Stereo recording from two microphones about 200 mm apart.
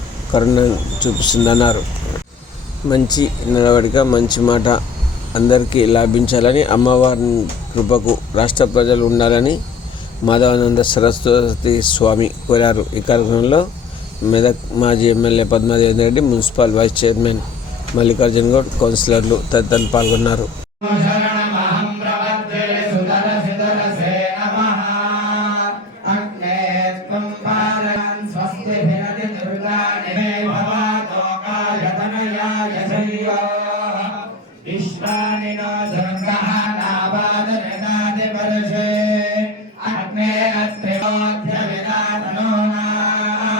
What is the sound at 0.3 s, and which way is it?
Speech, 25° left (ahead or behind).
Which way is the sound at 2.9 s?
20° left (ahead or behind).